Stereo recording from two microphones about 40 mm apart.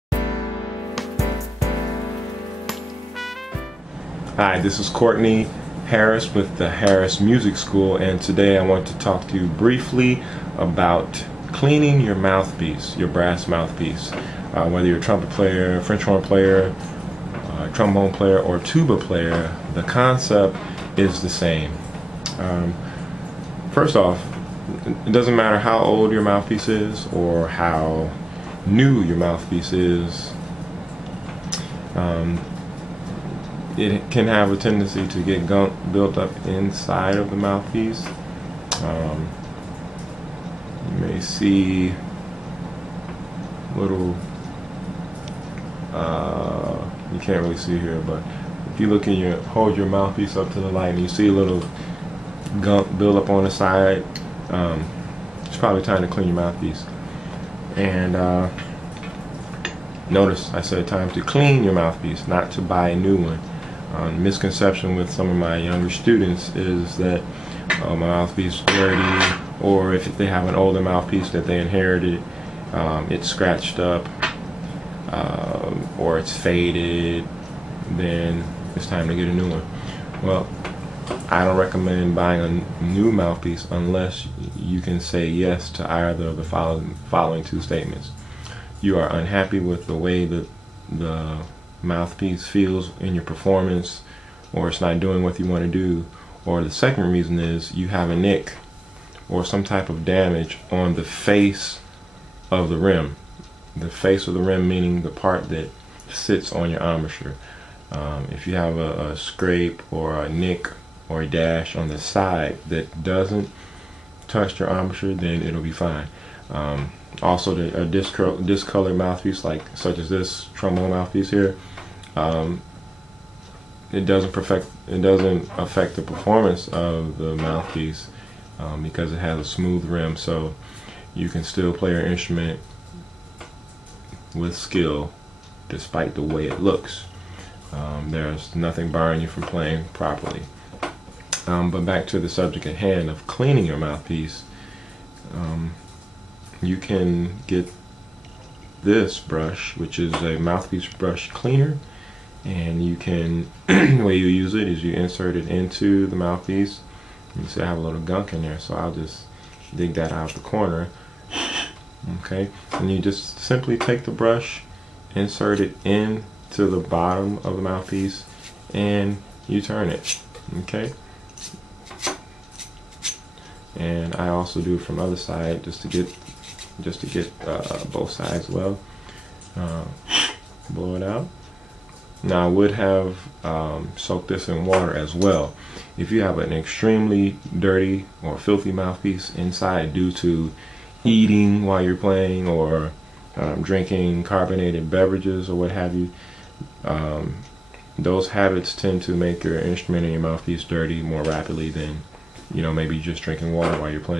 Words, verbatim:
Hi, this is Courtney Harris with the Harris Music School, and today I want to talk to you briefly about cleaning your mouthpiece, your brass mouthpiece. Uh, whether you're a trumpet player, French horn player, uh, trombone player, or tuba player, the concept is the same. Um, first off, it doesn't matter how old your mouthpiece is or how new your mouthpiece is. Um, it can have a tendency to get gunk built up inside of the mouthpiece. Um, you may see little, uh, you can't really see here, but if you look in your, hold your mouthpiece up to the light and you see a little gunk build up on the side, um, it's probably time to clean your mouthpiece. And uh, notice I said time to clean your mouthpiece, not to buy a new one. Um, misconception with some of my younger students is that uh, my mouthpiece is dirty, or if they have an older mouthpiece that they inherited, um, it's scratched up, uh, or it's faded, then it's time to get a new one. Well, I don't recommend buying a new mouthpiece unless you can say yes to either of the following, following two statements. You are unhappy with the way that the mouthpiece feels in your performance, or it's not doing what you want to do, or the second reason is you have a nick or some type of damage on the face of the rim. The face of the rim meaning the part that sits on your embouchure. Um, if you have a, a scrape or a nick or a dash on the side that doesn't touch your embouchure, then it'll be fine. Um, also, the, a discol discolored mouthpiece, like such as this trombone mouthpiece here, um, it doesn't perfect. It doesn't affect the performance of the mouthpiece um, because it has a smooth rim, so you can still play your instrument with skill despite the way it looks. Um, there's nothing barring you from playing properly. Um, but back to the subject at hand of cleaning your mouthpiece, um, you can get this brush, which is a mouthpiece brush cleaner, and you can, the way you use it is you insert it into the mouthpiece. You see I have a little gunk in there, so I'll just dig that out of the corner. Okay, and you just simply take the brush, insert it into the bottom of the mouthpiece, and you turn it. Okay, and I also do it from the other side just to get just to get uh, both sides well. Uh, blow it out. Now I would have um, soaked this in water as well. If you have an extremely dirty or filthy mouthpiece inside due to eating while you're playing, or um, drinking carbonated beverages or what have you, um, those habits tend to make your instrument and your mouthpiece dirty more rapidly than, you know, maybe just drinking water while you're playing.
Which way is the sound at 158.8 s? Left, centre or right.
Centre.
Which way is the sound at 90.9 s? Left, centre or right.
Centre.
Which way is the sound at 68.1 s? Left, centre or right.
Centre.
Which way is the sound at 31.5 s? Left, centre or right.
Centre.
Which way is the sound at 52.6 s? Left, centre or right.
Centre.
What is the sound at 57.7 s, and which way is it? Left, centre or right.
Speech, centre.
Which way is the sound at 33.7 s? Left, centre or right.
Centre.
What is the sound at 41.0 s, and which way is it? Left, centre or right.
Speech, centre.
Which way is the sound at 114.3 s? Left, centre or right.
Centre.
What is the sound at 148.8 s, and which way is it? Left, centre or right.
Speech, centre.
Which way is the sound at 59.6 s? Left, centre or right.
Centre.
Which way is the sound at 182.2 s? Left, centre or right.
Centre.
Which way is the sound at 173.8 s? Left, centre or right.
Centre.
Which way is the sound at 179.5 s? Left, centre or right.
Centre.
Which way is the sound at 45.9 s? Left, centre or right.
Centre.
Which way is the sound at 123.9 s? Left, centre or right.
Centre.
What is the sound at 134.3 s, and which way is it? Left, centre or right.
Speech, centre.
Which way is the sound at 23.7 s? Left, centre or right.
Centre.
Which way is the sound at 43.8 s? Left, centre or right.
Right.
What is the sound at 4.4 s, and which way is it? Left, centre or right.
Speech, centre.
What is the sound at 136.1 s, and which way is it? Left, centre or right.
Speech, centre.